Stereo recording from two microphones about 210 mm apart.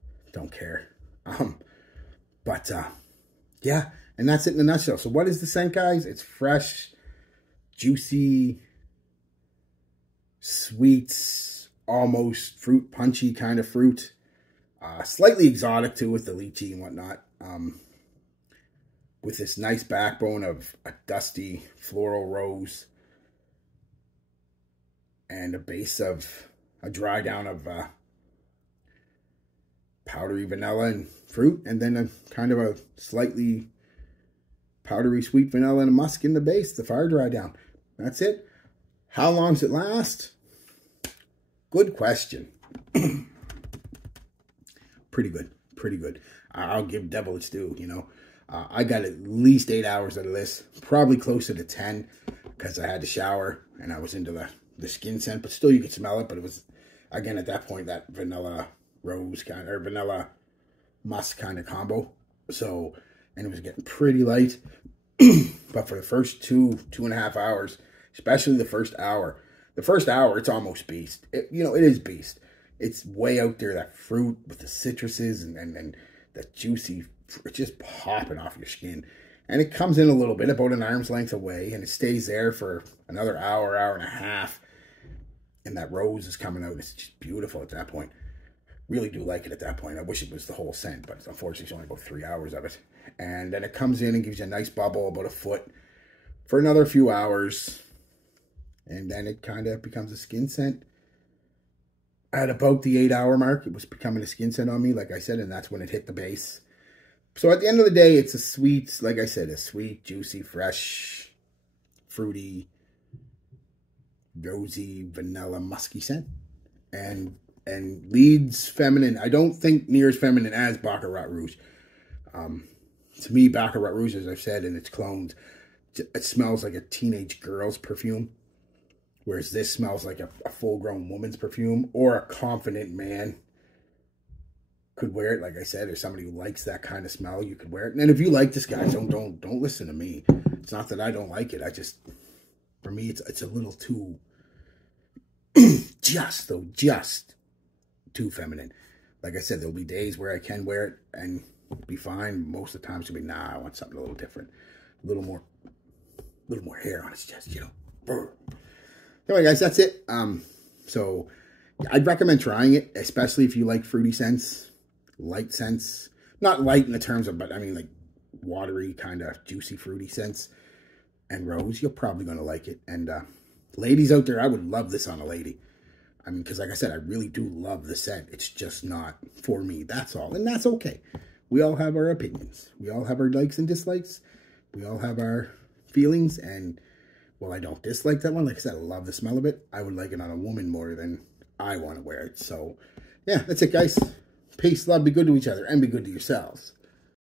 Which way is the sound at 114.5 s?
10° left (ahead or behind).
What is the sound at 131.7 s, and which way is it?
Speech, 10° left (ahead or behind).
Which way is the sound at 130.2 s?
15° left (ahead or behind).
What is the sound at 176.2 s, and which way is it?
Speech, 10° left (ahead or behind).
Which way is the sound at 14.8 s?
10° left (ahead or behind).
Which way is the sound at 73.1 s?
10° left (ahead or behind).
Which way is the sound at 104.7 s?
10° left (ahead or behind).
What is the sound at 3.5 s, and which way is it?
Speech, 10° left (ahead or behind).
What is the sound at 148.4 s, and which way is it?
Speech, 15° left (ahead or behind).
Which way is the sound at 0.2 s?
10° left (ahead or behind).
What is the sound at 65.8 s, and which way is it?
Speech, 10° left (ahead or behind).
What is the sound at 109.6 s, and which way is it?
Speech, 10° left (ahead or behind).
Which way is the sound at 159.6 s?
15° left (ahead or behind).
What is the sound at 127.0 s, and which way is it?
Speech, 10° left (ahead or behind).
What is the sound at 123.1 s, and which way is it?
Speech, 10° left (ahead or behind).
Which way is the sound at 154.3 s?
15° left (ahead or behind).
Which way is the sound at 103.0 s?
10° left (ahead or behind).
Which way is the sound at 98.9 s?
10° left (ahead or behind).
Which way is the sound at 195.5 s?
20° left (ahead or behind).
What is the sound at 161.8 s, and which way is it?
Speech, 10° left (ahead or behind).